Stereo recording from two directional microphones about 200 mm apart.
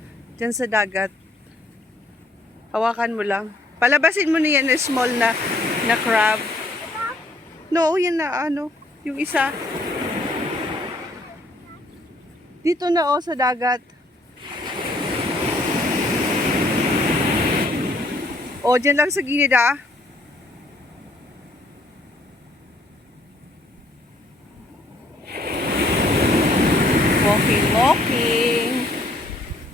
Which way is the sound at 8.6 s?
5° right (ahead or behind).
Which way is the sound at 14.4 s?
25° right (ahead or behind).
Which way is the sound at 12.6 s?
20° right (ahead or behind).